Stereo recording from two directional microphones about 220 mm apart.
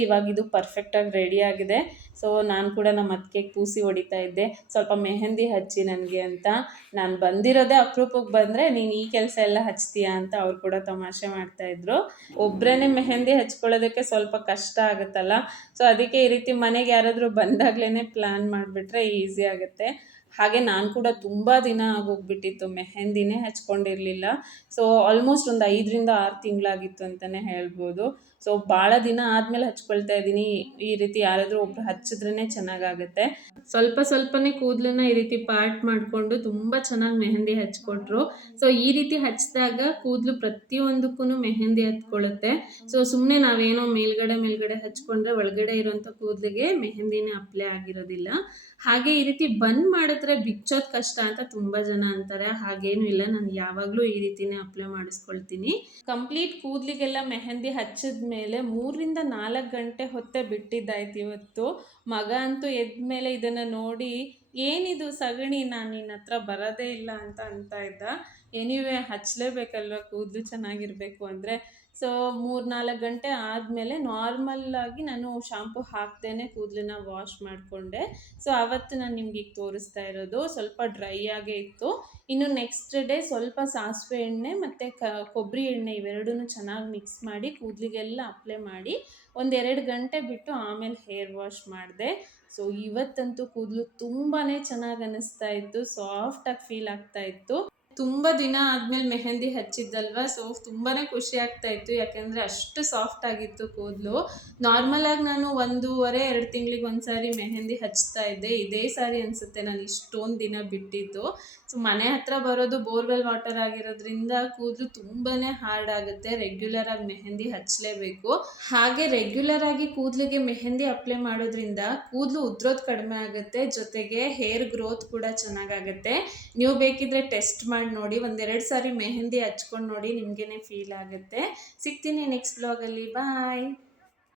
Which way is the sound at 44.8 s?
15° right (ahead or behind).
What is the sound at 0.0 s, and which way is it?
Speech, 10° right (ahead or behind).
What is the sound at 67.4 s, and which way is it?
A woman's voice, 10° right (ahead or behind).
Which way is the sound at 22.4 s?
15° right (ahead or behind).